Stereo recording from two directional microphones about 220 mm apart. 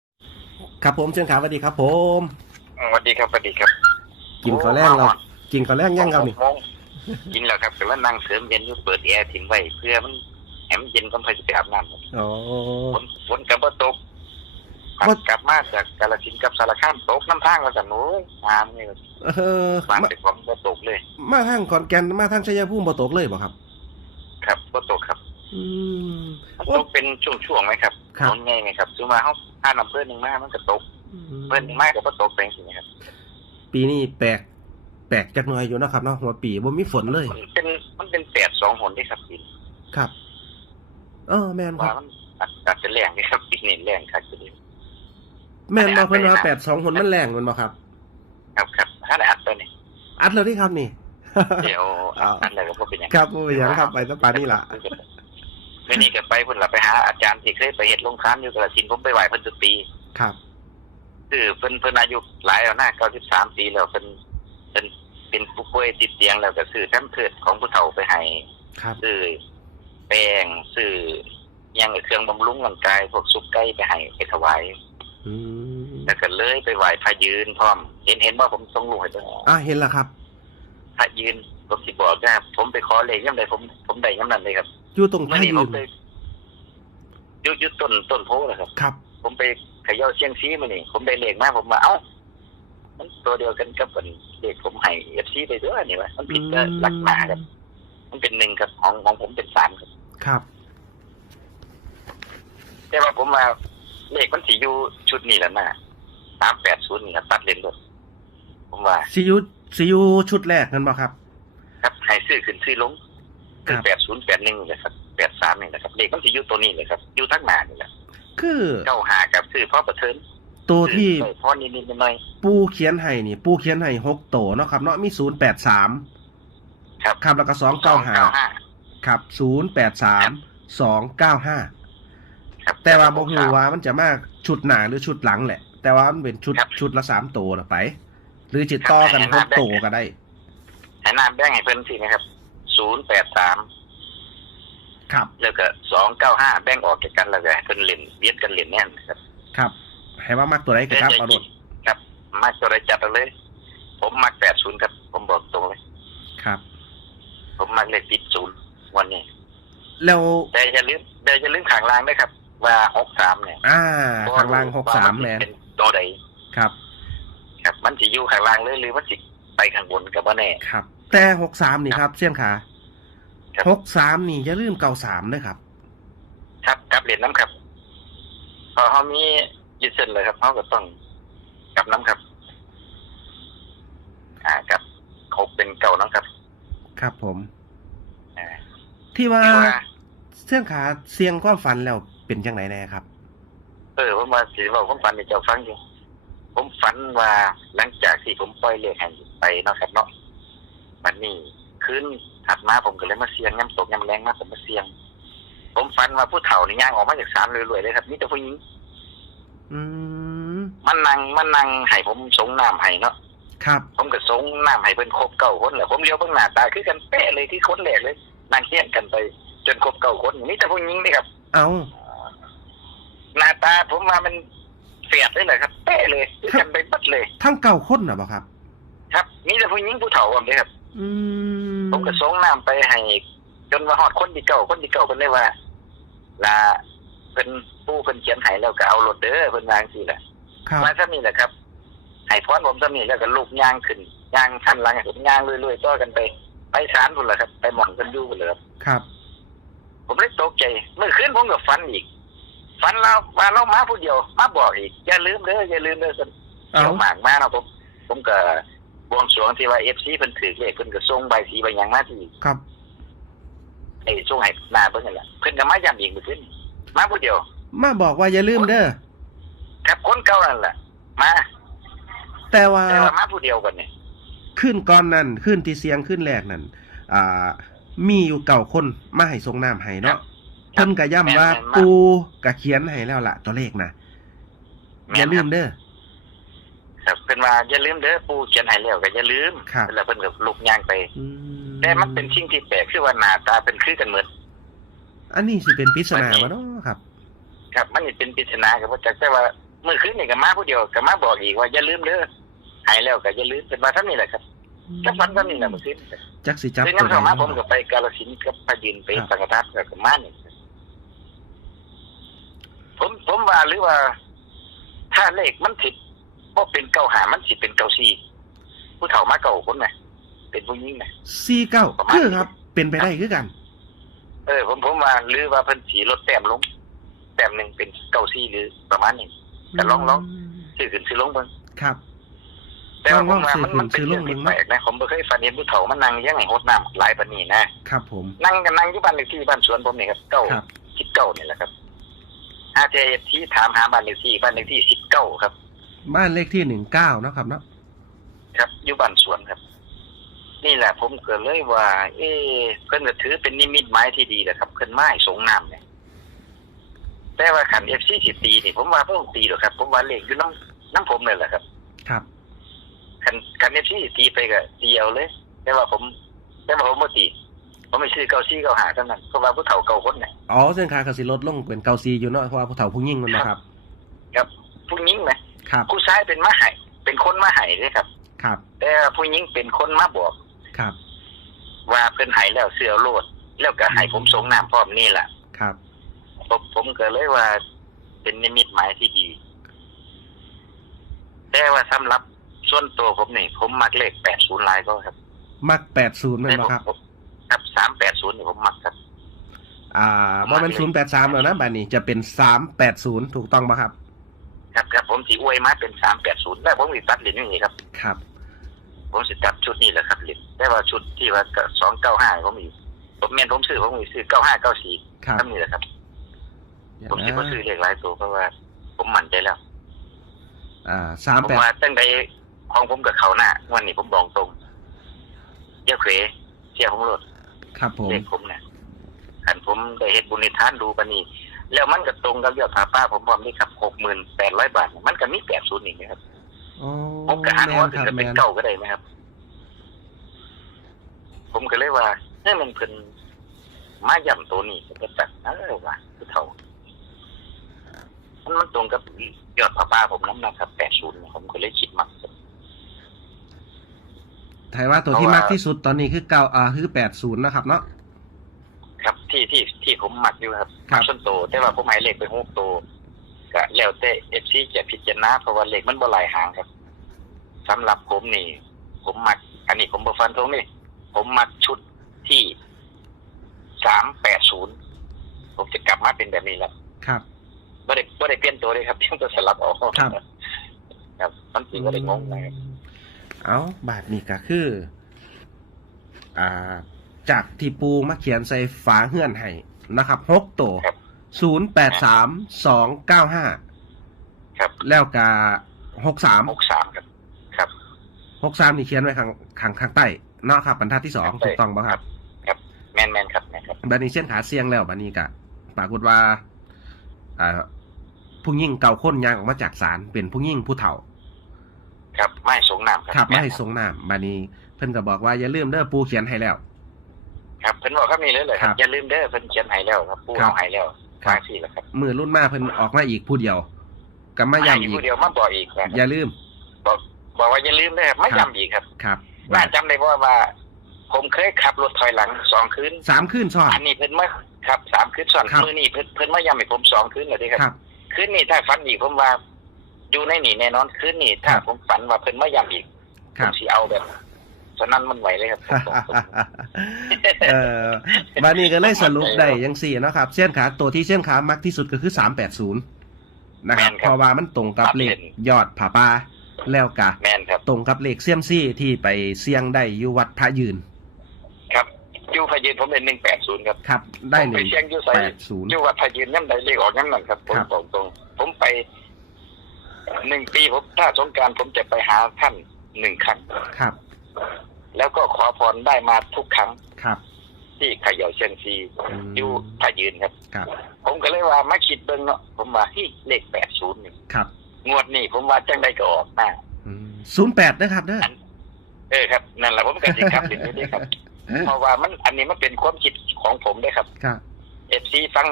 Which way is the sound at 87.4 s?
55° right (ahead or behind).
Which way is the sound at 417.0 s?
55° right (ahead or behind).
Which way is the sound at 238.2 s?
55° right (ahead or behind).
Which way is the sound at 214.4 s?
55° right (ahead or behind).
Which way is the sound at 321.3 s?
40° right (ahead or behind).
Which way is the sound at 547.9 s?
55° right (ahead or behind).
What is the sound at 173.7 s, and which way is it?
Speech, 40° right (ahead or behind).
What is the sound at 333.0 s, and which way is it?
Speech, 55° right (ahead or behind).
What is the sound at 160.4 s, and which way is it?
Speech, 55° right (ahead or behind).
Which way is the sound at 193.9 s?
55° right (ahead or behind).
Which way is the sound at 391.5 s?
55° right (ahead or behind).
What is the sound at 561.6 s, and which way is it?
A man's voice, 55° right (ahead or behind).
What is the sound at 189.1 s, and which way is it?
A man's voice, 45° right (ahead or behind).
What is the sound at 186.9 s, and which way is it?
Speech, 40° right (ahead or behind).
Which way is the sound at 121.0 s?
40° right (ahead or behind).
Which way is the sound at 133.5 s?
40° right (ahead or behind).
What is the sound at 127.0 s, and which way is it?
Speech, 50° right (ahead or behind).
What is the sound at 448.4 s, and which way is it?
A man's voice, 55° right (ahead or behind).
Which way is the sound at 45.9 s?
55° right (ahead or behind).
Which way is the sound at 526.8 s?
55° right (ahead or behind).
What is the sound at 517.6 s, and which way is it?
A man's voice, 55° right (ahead or behind).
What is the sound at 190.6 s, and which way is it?
Speech, 40° right (ahead or behind).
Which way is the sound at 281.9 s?
40° right (ahead or behind).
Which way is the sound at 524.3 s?
45° right (ahead or behind).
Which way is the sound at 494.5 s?
55° right (ahead or behind).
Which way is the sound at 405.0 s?
50° right (ahead or behind).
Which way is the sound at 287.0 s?
55° right (ahead or behind).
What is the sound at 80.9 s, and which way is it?
A man's voice, 55° right (ahead or behind).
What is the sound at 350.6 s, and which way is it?
Speech, 55° right (ahead or behind).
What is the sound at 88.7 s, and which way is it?
Speech, 35° right (ahead or behind).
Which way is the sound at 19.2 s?
40° right (ahead or behind).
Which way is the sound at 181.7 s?
55° right (ahead or behind).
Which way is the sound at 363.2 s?
55° right (ahead or behind).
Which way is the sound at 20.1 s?
55° right (ahead or behind).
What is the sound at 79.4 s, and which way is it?
Speech, 40° right (ahead or behind).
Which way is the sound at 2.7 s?
55° right (ahead or behind).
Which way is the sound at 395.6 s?
40° right (ahead or behind).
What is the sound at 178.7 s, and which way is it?
A man's voice, 55° right (ahead or behind).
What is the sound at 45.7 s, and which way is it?
A man's voice, 40° right (ahead or behind).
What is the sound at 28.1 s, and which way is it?
A man's voice, 50° right (ahead or behind).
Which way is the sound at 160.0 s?
40° right (ahead or behind).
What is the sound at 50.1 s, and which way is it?
A woman's voice, 40° right (ahead or behind).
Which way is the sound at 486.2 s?
45° right (ahead or behind).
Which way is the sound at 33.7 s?
40° right (ahead or behind).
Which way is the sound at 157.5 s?
55° right (ahead or behind).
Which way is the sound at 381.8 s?
55° right (ahead or behind).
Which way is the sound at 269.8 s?
55° right (ahead or behind).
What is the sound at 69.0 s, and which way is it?
A man's voice, 55° right (ahead or behind).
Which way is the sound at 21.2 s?
35° right (ahead or behind).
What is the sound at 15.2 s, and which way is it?
A man's voice, 55° right (ahead or behind).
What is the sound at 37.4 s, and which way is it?
Radio, 55° right (ahead or behind).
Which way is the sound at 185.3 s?
55° right (ahead or behind).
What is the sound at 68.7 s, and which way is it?
Speech, 35° right (ahead or behind).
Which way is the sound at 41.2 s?
40° right (ahead or behind).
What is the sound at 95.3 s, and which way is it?
A man's voice, 55° right (ahead or behind).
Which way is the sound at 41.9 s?
55° right (ahead or behind).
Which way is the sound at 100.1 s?
35° right (ahead or behind).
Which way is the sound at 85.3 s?
55° right (ahead or behind).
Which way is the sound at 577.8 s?
55° right (ahead or behind).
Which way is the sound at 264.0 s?
55° right (ahead or behind).